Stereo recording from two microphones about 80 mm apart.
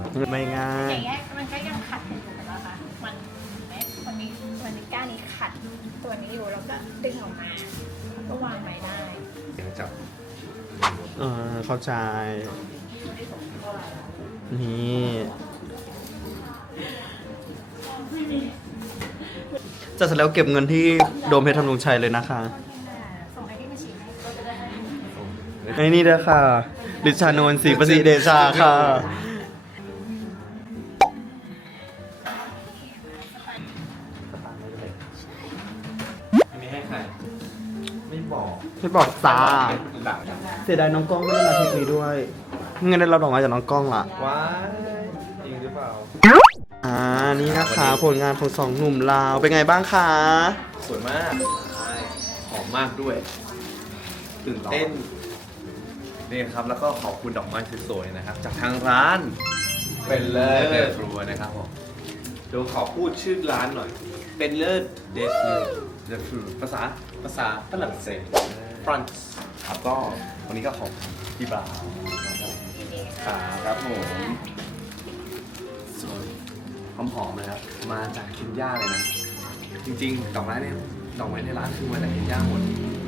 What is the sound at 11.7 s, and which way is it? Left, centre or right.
Speech, centre.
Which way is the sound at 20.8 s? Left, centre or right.
Centre.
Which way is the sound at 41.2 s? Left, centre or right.
Centre.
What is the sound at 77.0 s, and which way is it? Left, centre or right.
Speech, centre.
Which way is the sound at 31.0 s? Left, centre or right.
Centre.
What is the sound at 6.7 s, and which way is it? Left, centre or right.
Speech, right.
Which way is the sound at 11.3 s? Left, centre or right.
Right.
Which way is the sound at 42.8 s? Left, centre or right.
Centre.